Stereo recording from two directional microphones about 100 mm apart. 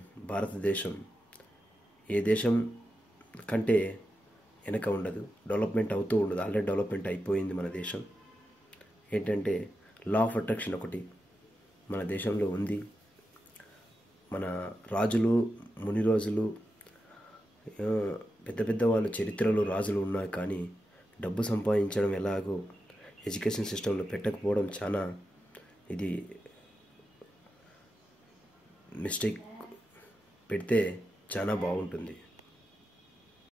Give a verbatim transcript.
భారతదేశం ఏ దేశం కంటే వెనక ఉండదు, డెవలప్మెంట్ అవుతూ ఉండదు. ఆల్రెడీ డెవలప్మెంట్ అయిపోయింది మన దేశం. ఏంటంటే లా ఆఫ్ అట్రాక్షన్ ఒకటి మన దేశంలో ఉంది. మన రాజులు, ముని రోజులు, పెద్ద పెద్ద వాళ్ళు చరిత్రలో రాజులు ఉన్నాయి, కానీ డబ్బు సంపాదించడం ఎలాగో ఎడ్యుకేషన్ సిస్టంలో పెట్టకపోవడం చాలా ఇది మిస్టేక్. పెడితే చాలా బాగుంటుంది.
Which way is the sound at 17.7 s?
10° left (ahead or behind).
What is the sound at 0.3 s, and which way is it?
Speech, 15° left (ahead or behind).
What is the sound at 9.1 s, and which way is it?
Speech, 10° left (ahead or behind).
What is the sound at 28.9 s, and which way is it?
Speech, 15° left (ahead or behind).